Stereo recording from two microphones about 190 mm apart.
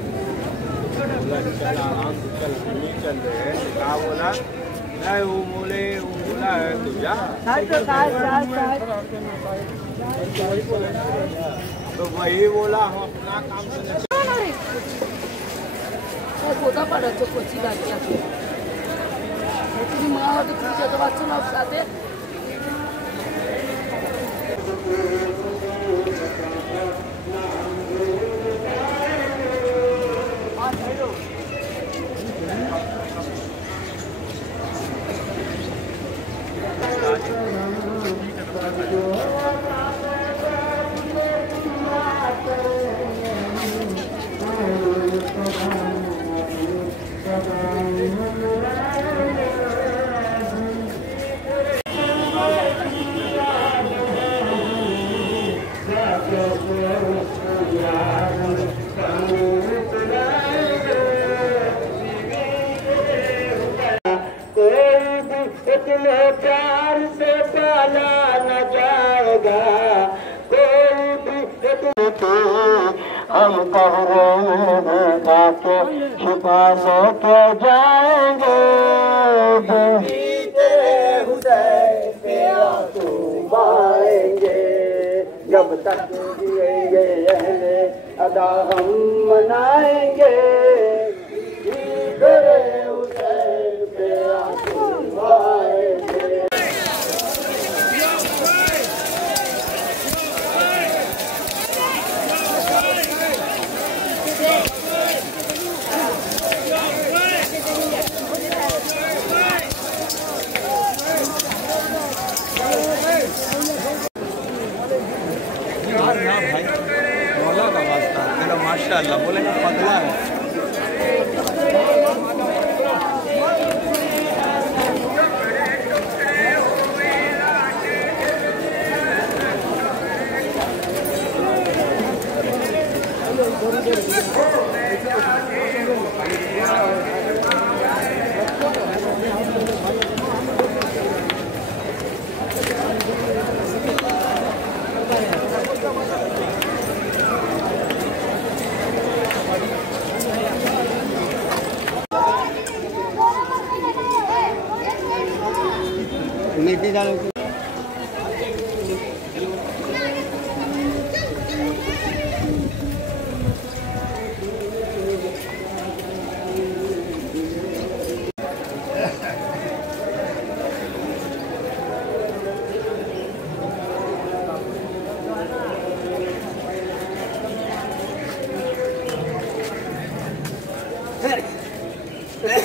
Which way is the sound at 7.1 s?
5° left (ahead or behind).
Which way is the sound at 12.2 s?
15° right (ahead or behind).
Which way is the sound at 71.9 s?
25° left (ahead or behind).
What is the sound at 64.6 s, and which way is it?
Music, 50° left (ahead or behind).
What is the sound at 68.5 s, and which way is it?
Music, 60° left (ahead or behind).